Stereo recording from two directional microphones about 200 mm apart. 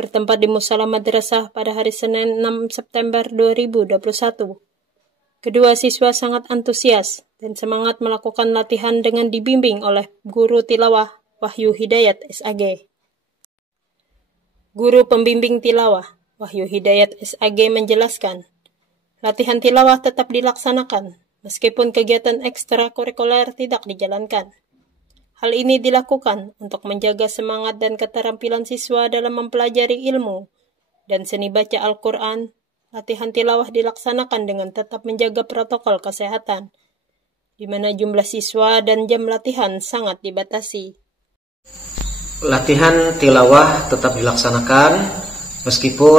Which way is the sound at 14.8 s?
35° right (ahead or behind).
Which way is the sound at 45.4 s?
Centre (ahead or behind).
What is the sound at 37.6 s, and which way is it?
Speech, 30° right (ahead or behind).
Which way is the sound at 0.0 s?
30° right (ahead or behind).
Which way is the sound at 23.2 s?
35° right (ahead or behind).